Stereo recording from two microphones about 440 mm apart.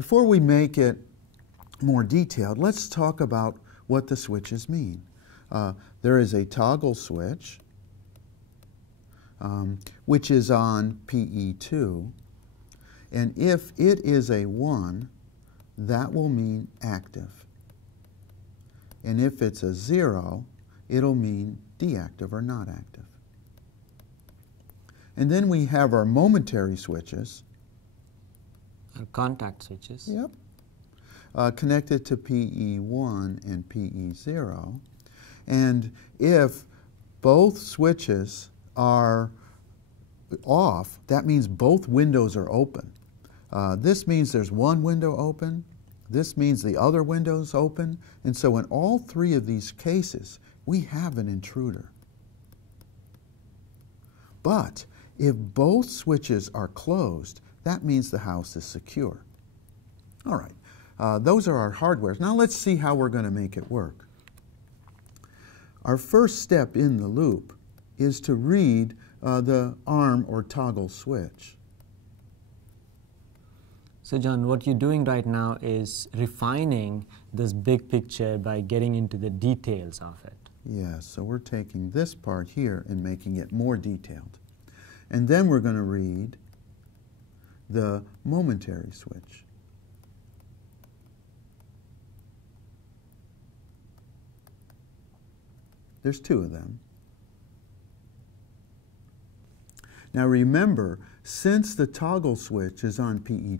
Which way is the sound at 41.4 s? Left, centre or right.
Left.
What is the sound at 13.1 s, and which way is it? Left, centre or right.
Speech, left.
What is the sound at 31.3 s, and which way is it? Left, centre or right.
Speech, left.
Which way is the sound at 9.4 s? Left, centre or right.
Left.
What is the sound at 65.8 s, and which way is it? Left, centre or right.
Speech, left.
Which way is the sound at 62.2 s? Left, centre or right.
Left.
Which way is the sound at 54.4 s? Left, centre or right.
Left.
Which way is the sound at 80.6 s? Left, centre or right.
Left.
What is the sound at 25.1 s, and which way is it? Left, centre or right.
Speech, left.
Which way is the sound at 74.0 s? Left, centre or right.
Right.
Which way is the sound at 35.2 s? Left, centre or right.
Left.